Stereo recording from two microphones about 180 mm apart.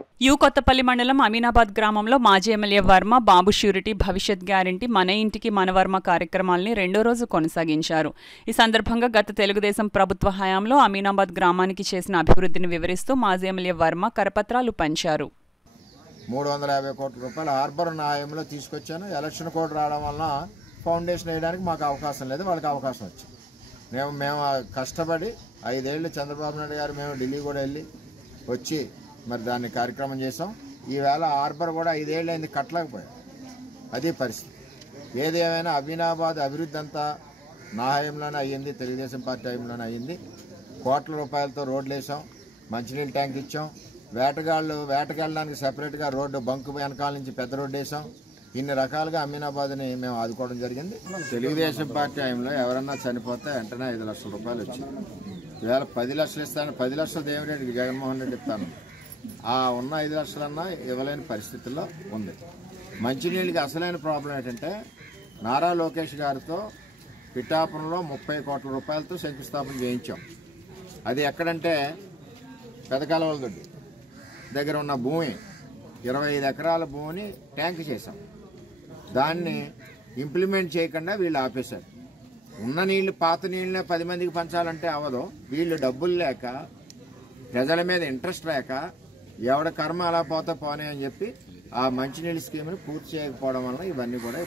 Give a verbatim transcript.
You Kothapalli మండలం అమీనాబాద్ గ్రామంలో మాజీ ఎమ్మెల్యే వర్మ బాబు ష్యూరిటీ భవిష్యత్ గ్యారంటీ మన ఇంటికి మన వర్మ కార్యక్రమాల్ని రెండో రోజు కొనసాగించారు. ఈ సందర్భంగా గత తెలుగుదేశం ప్రభుత్వ హయాంలో అమీనాబాద్ గ్రామానికి చేసిన అభివృద్ధిని వివరిస్తూ మాజీ ఎమ్మెల్యే వర్మ కరపత్రాలు పంచారు. మూడు వందల యాభై కోట్ల రూపాయల హార్బర్ న్యాయంలో తీసుకొచ్చాను. ఎలక్షన్ కోడ్ రావడం వలన ఫౌండేషన్ వేయడానికి మాకు అవకాశం లేదు, వాళ్ళకి అవకాశం వచ్చింది. మేము మేము కష్టపడి ఐదేళ్ళు చంద్రబాబు నాయుడు గారు మేము ఢిల్లీ కూడా వెళ్ళి వచ్చి మరి దాన్ని కార్యక్రమం చేసాం. ఈవేళ హార్బర్ కూడా ఐదేళ్ళు అయింది కట్టలేకపోయాం. అది పరిస్థితి. ఏది ఏమైనా అమీనాబాద్ అభివృద్ధి అంతా నా హయాంలోనే అయ్యింది, తెలుగుదేశం పార్టీ హయాంలోనే అయ్యింది. కోట్ల రూపాయలతో రోడ్లు వేసాం, మంచినీళ్ళ ట్యాంక్ ఇచ్చాం, వేటగాళ్ళు వేటకెళ్ళడానికి సెపరేట్గా రోడ్డు బంకు వెనకాల నుంచి పెద్ద రోడ్డు వేసాం. ఇన్ని రకాలుగా అమీనాబాద్ని మేము ఆదుకోవడం జరిగింది. తెలుగుదేశం పార్టీ హయాంలో ఎవరన్నా చనిపోతే వెంటనే ఐదు లక్షల రూపాయలు వచ్చింది. ఈవేళ పది లక్షలు ఇస్తాను, పది లక్షలు దేవిరెడ్డి జగన్మోహన్ రెడ్డి ఇస్తాను. ఆ ఉన్న ఐదు లక్షలన్నా ఇవ్వలేని పరిస్థితుల్లో ఉంది. మంచినీళ్ళకి అసలైన ప్రాబ్లం ఏంటంటే నారా లోకేష్ గారితో పిఠాపురంలో ముప్పై కోట్ల రూపాయలతో శంకుస్థాపన చేయించాం. అది ఎక్కడంటే పెదకాలవల దొడ్డి దగ్గర ఉన్న భూమి ఇరవై ఐదు ఎకరాల భూమిని ట్యాంక్ చేశాం. దాన్ని ఇంప్లిమెంట్ చేయకుండా వీళ్ళు ఆపేశారు. ఉన్న నీళ్లు పాత నీళ్ళనే పది మందికి పంచాలంటే అవ్వదు. వీళ్ళు డబ్బులు లేక ప్రజల మీద ఇంట్రెస్ట్ లేక ఎవడ కర్మ అలా పోతే పోనే అని చెప్పి ఆ మంచినీళ్ళ స్కీమ్ని పూర్తి చేయకపోవడం వల్ల ఇవన్నీ కూడా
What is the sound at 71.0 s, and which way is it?
A man's voice, 10° left (ahead or behind).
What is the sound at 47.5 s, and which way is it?
Speech, 30° left (ahead or behind).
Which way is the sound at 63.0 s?
20° left (ahead or behind).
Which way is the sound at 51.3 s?
10° left (ahead or behind).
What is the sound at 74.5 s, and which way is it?
A man's voice, 10° left (ahead or behind).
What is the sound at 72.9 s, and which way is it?
A man's voice, 5° left (ahead or behind).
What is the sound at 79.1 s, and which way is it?
A man's voice, 15° left (ahead or behind).